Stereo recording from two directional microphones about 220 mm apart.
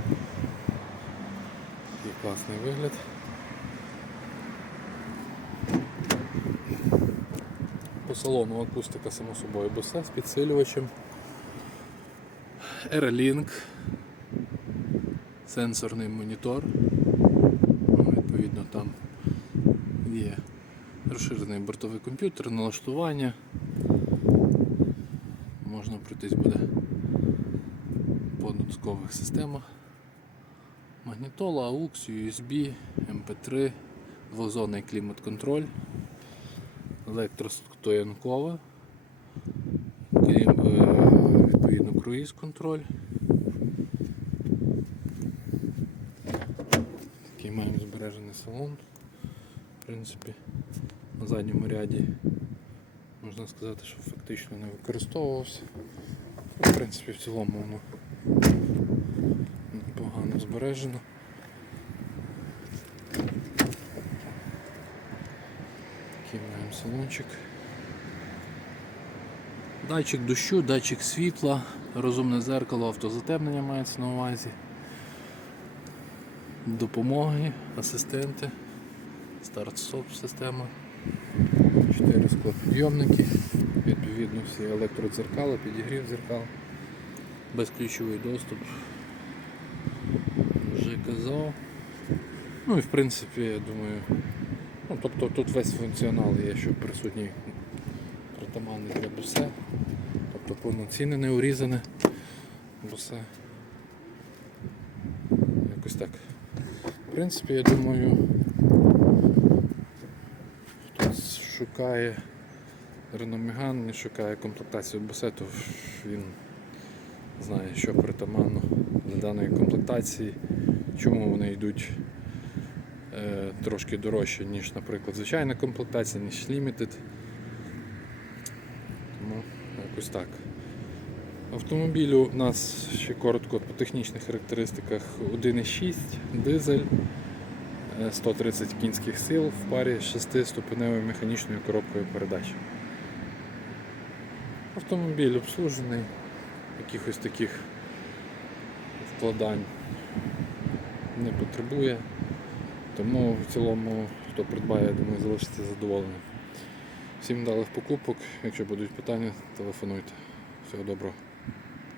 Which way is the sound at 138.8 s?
5° left (ahead or behind).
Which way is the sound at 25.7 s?
5° left (ahead or behind).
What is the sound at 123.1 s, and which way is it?
Speech, 5° left (ahead or behind).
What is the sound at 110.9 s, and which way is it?
Vehicle, 20° left (ahead or behind).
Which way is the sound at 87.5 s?
Centre (ahead or behind).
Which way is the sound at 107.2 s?
20° left (ahead or behind).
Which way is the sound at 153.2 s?
5° left (ahead or behind).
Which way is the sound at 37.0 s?
10° left (ahead or behind).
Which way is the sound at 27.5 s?
5° left (ahead or behind).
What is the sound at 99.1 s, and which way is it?
Speech, 30° left (ahead or behind).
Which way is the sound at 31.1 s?
Centre (ahead or behind).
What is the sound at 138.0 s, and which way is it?
Speech, 5° left (ahead or behind).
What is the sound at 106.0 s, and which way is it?
Speech, 5° left (ahead or behind).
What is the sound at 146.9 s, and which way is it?
Speech, 5° left (ahead or behind).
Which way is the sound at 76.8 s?
5° left (ahead or behind).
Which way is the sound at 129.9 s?
Centre (ahead or behind).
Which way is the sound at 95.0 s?
Centre (ahead or behind).